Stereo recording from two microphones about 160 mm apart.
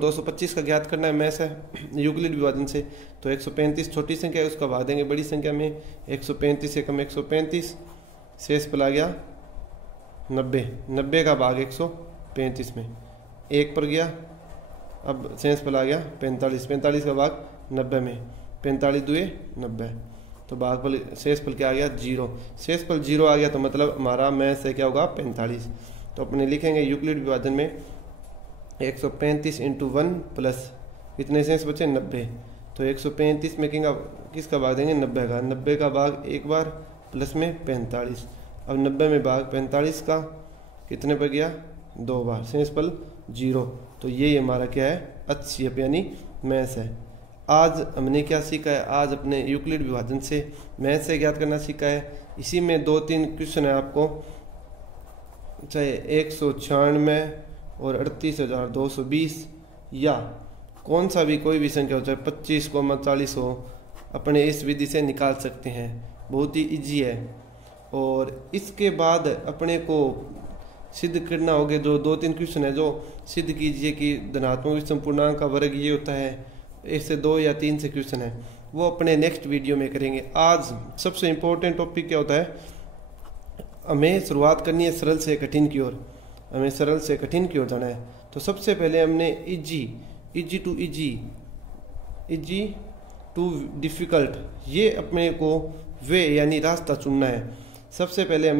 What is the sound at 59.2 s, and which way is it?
A man's voice, 45° right (ahead or behind).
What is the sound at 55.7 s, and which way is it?
A man's voice, 50° right (ahead or behind).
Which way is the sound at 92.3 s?
45° right (ahead or behind).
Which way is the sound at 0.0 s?
45° right (ahead or behind).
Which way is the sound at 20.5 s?
50° right (ahead or behind).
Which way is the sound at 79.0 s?
50° right (ahead or behind).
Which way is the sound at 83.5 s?
50° right (ahead or behind).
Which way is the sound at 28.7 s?
45° right (ahead or behind).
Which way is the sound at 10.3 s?
45° right (ahead or behind).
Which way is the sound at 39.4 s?
45° right (ahead or behind).